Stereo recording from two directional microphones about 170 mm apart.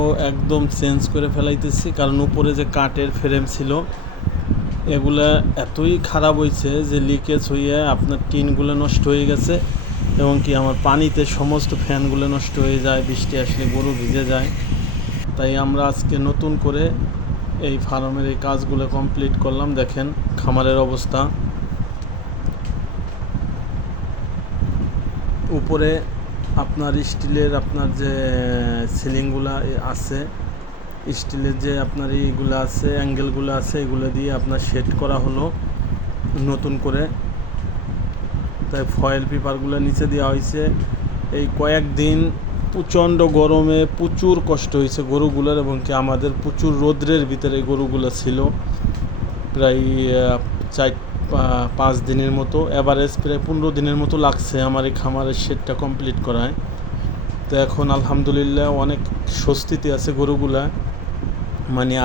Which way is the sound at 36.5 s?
15° left (ahead or behind).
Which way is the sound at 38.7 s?
15° left (ahead or behind).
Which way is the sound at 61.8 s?
25° left (ahead or behind).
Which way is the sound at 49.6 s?
30° left (ahead or behind).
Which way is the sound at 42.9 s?
35° left (ahead or behind).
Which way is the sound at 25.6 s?
20° left (ahead or behind).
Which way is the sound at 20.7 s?
35° left (ahead or behind).